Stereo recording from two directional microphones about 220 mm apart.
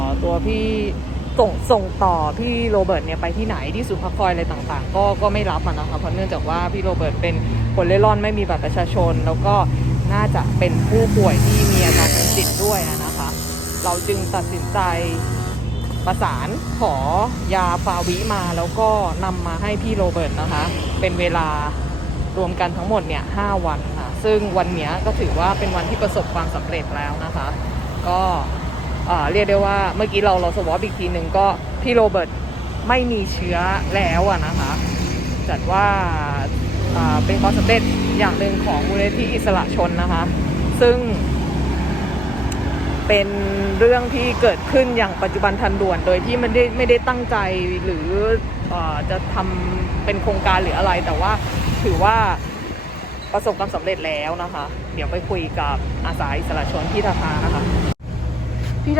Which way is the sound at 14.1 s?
5° left (ahead or behind).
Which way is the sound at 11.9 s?
45° left (ahead or behind).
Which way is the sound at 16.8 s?
Centre (ahead or behind).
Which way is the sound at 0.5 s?
5° left (ahead or behind).